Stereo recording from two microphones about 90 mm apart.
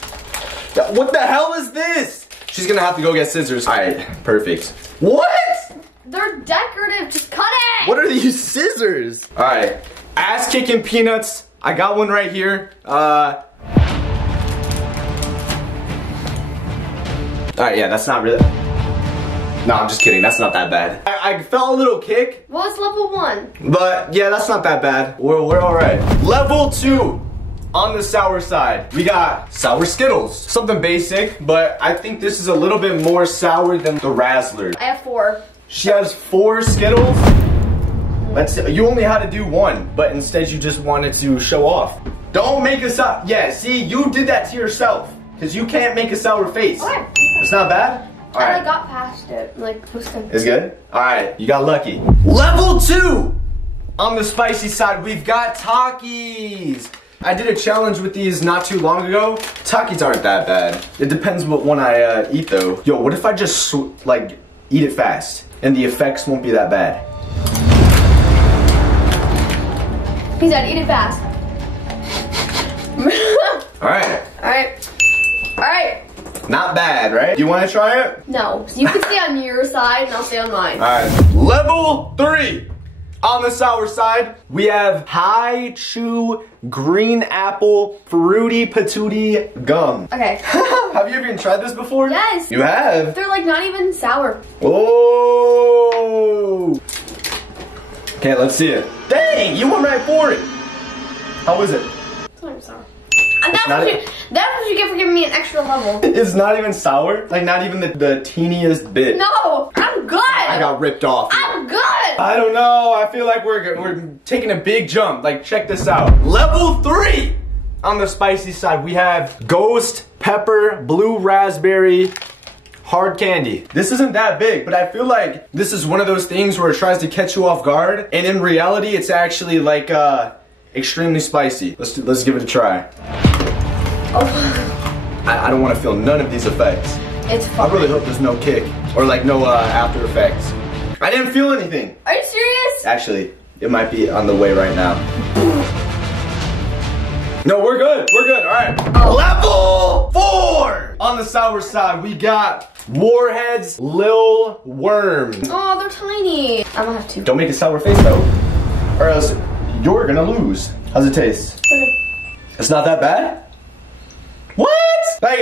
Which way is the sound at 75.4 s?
20° left (ahead or behind).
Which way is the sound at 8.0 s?
10° right (ahead or behind).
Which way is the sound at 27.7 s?
15° right (ahead or behind).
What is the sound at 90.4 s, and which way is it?
Speech, 15° right (ahead or behind).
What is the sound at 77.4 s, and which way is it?
Speech, 15° right (ahead or behind).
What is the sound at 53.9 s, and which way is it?
A man's voice, 10° left (ahead or behind).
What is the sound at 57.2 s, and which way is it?
A man's voice, 15° left (ahead or behind).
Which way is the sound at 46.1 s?
15° right (ahead or behind).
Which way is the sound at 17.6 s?
5° left (ahead or behind).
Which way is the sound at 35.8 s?
15° right (ahead or behind).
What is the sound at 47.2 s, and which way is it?
Dog, centre (ahead or behind).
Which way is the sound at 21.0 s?
15° right (ahead or behind).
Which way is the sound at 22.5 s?
20° left (ahead or behind).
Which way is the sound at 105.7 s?
20° right (ahead or behind).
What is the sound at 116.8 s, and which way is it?
A man's voice, 10° right (ahead or behind).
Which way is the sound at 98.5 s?
15° right (ahead or behind).